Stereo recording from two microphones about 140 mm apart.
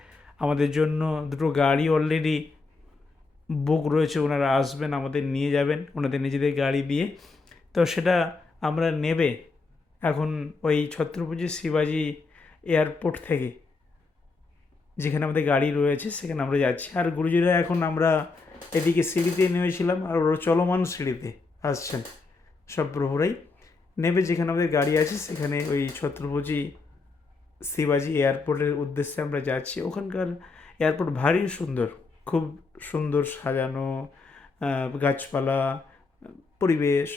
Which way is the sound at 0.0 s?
5° right (ahead or behind).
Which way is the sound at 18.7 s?
15° left (ahead or behind).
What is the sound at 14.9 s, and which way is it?
Speech, 15° left (ahead or behind).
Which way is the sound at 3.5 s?
5° left (ahead or behind).